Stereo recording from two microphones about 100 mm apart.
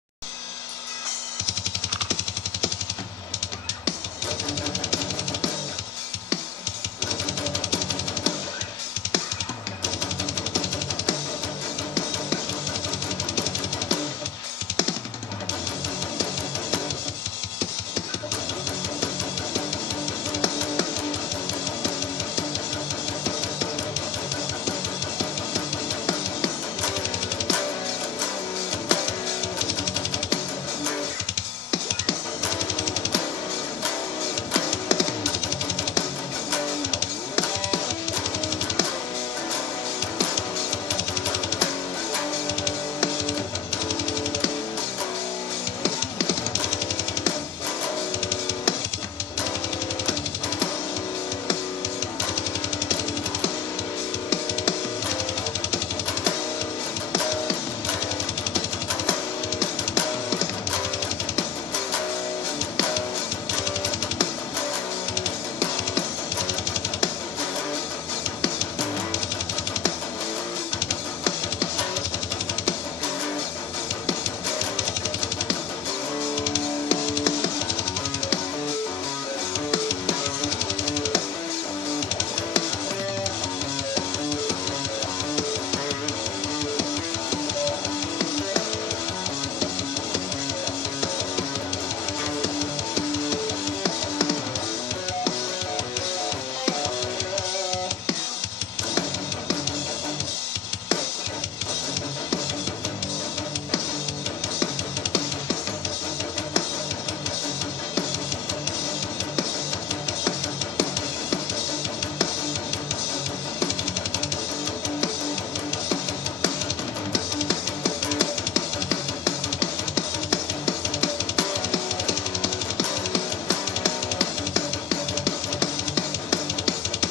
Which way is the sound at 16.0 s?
25° left (ahead or behind).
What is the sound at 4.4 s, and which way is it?
Music, 25° left (ahead or behind).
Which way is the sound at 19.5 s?
25° left (ahead or behind).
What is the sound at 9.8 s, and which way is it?
Music, 25° left (ahead or behind).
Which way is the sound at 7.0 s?
25° left (ahead or behind).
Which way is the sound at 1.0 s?
25° left (ahead or behind).